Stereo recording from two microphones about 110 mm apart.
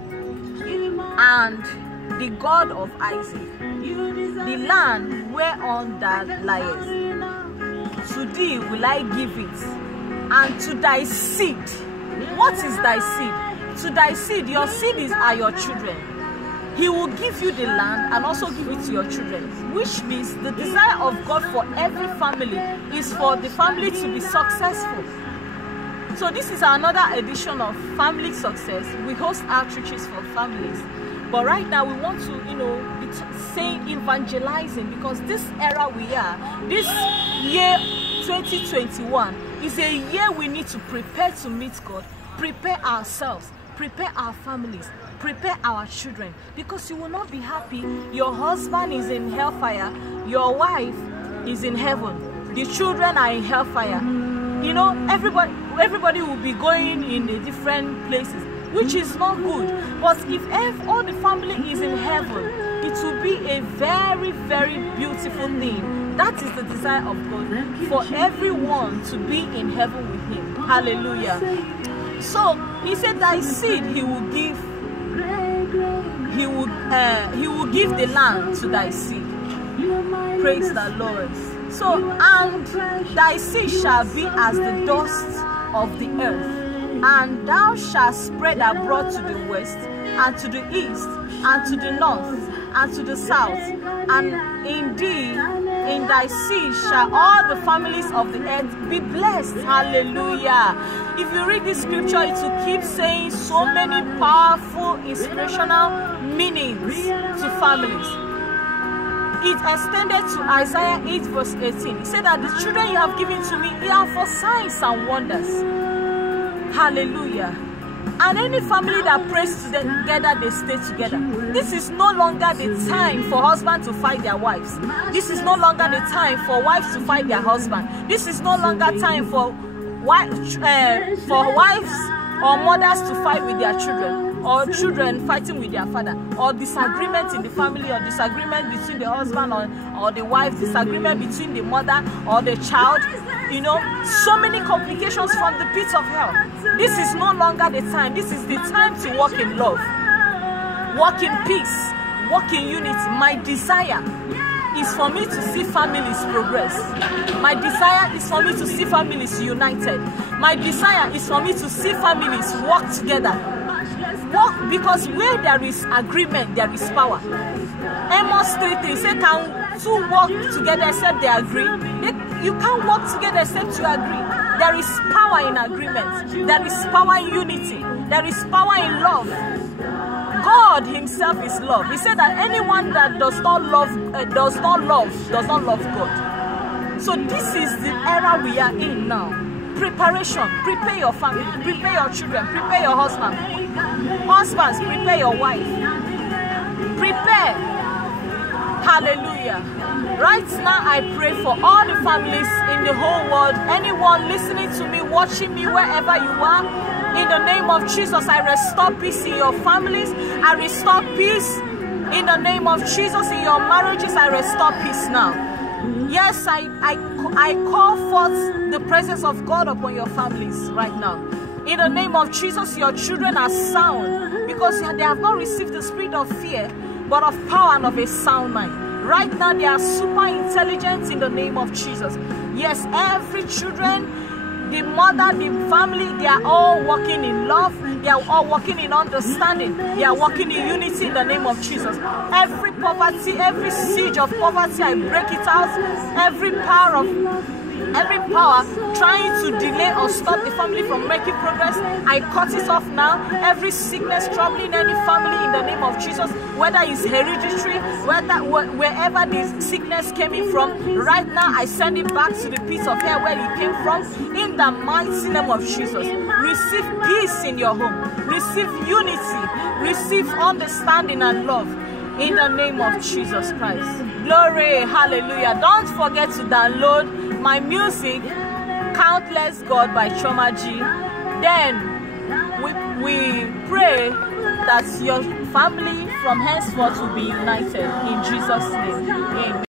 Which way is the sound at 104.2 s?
30° right (ahead or behind).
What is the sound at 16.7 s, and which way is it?
Speech, 35° right (ahead or behind).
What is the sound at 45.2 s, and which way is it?
Speech, 30° right (ahead or behind).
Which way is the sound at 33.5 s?
40° right (ahead or behind).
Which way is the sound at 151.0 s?
30° right (ahead or behind).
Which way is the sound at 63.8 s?
30° right (ahead or behind).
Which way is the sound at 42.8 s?
30° right (ahead or behind).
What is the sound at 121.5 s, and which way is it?
Speech, 30° right (ahead or behind).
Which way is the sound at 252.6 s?
30° right (ahead or behind).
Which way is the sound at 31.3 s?
40° right (ahead or behind).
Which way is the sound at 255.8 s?
30° right (ahead or behind).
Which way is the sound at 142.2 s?
30° right (ahead or behind).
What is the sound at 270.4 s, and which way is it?
Speech, 30° right (ahead or behind).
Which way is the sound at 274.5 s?
35° right (ahead or behind).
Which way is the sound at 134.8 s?
25° right (ahead or behind).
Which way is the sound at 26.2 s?
35° right (ahead or behind).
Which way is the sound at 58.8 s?
35° right (ahead or behind).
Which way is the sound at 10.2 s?
25° right (ahead or behind).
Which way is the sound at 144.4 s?
30° right (ahead or behind).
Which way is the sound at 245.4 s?
30° right (ahead or behind).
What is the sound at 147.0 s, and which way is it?
Speech, 25° right (ahead or behind).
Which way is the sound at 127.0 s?
30° right (ahead or behind).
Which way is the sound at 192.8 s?
25° right (ahead or behind).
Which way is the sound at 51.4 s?
30° right (ahead or behind).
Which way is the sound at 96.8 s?
25° right (ahead or behind).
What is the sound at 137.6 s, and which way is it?
Speech, 25° right (ahead or behind).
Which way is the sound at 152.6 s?
30° left (ahead or behind).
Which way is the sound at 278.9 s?
35° right (ahead or behind).